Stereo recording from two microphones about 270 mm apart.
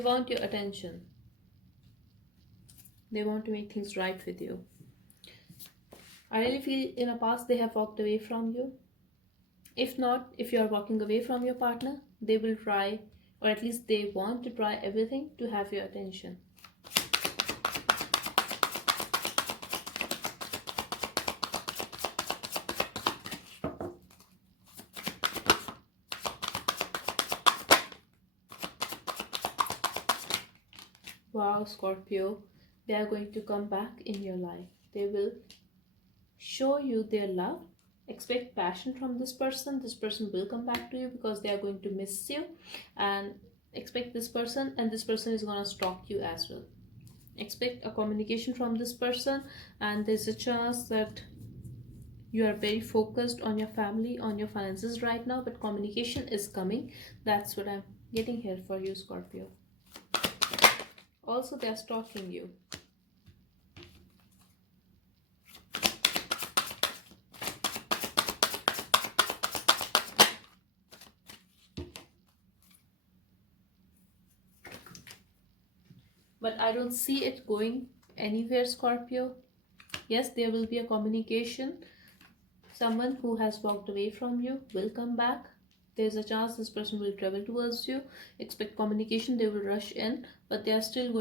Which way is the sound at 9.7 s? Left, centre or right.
Left.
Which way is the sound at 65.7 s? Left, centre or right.
Left.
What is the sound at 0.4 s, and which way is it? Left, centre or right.
A woman's voice, left.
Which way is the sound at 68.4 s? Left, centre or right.
Centre.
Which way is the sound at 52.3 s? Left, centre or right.
Left.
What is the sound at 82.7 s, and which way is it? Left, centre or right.
Speech, left.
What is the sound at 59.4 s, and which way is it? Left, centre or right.
A woman's voice, left.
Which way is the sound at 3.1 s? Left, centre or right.
Left.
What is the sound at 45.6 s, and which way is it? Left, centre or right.
A woman's voice, left.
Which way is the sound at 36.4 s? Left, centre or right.
Left.